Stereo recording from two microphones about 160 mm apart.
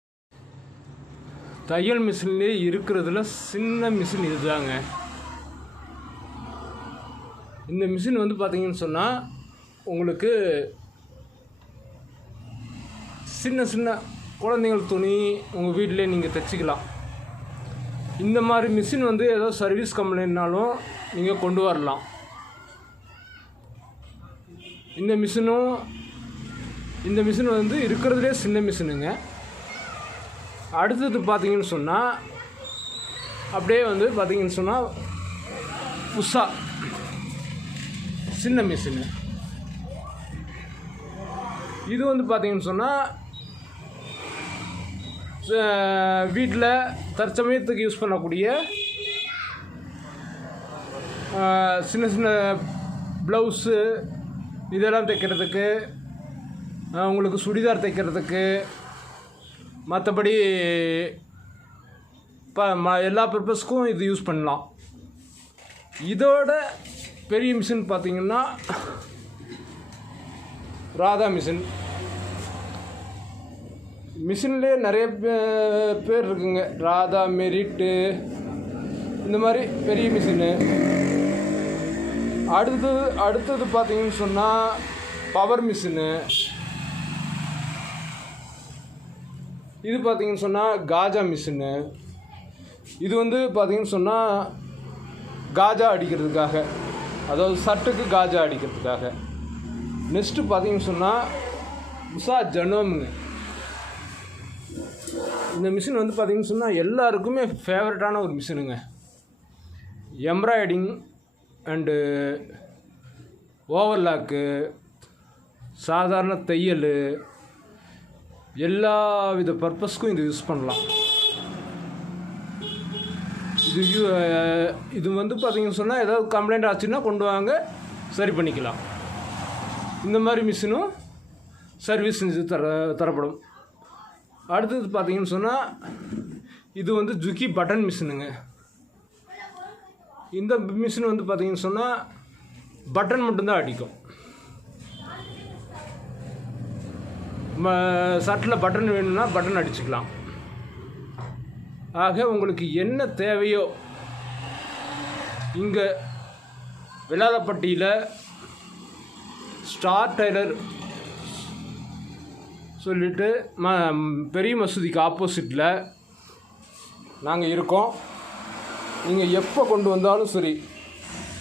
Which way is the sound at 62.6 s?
Centre (ahead or behind).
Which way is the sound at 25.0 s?
5° left (ahead or behind).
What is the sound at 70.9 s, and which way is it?
Speech, 5° right (ahead or behind).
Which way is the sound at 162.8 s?
Centre (ahead or behind).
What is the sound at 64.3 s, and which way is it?
Speech, 5° right (ahead or behind).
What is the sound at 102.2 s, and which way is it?
Speech, 5° right (ahead or behind).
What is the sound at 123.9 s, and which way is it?
Speech, centre (ahead or behind).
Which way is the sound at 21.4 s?
Centre (ahead or behind).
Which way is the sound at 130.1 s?
Centre (ahead or behind).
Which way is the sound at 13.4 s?
5° left (ahead or behind).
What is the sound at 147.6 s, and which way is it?
Speech, centre (ahead or behind).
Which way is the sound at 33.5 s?
Centre (ahead or behind).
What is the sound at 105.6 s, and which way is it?
Speech, 10° right (ahead or behind).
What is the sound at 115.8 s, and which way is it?
Speech, centre (ahead or behind).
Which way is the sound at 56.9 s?
5° right (ahead or behind).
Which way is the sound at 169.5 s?
10° right (ahead or behind).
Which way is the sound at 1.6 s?
5° left (ahead or behind).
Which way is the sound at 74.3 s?
5° right (ahead or behind).